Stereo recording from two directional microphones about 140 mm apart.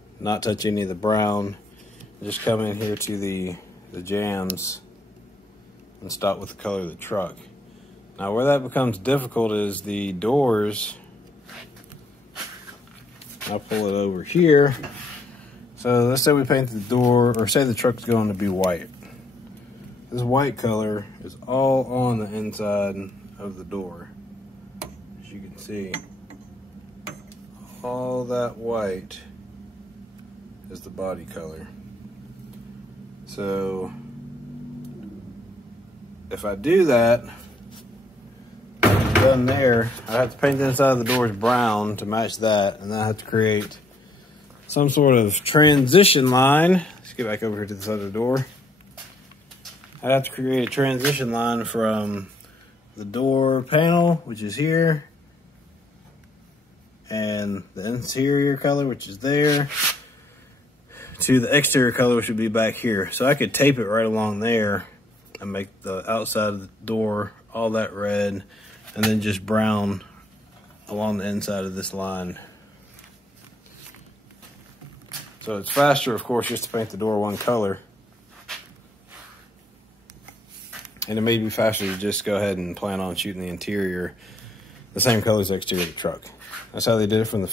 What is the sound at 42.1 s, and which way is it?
Speech, 30° left (ahead or behind).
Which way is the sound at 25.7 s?
5° left (ahead or behind).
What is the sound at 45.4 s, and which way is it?
Mantra, 30° left (ahead or behind).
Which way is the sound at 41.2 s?
5° left (ahead or behind).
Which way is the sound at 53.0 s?
35° left (ahead or behind).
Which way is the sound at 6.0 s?
20° left (ahead or behind).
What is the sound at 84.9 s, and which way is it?
Speech, 15° left (ahead or behind).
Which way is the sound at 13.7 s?
55° left (ahead or behind).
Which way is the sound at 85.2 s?
30° left (ahead or behind).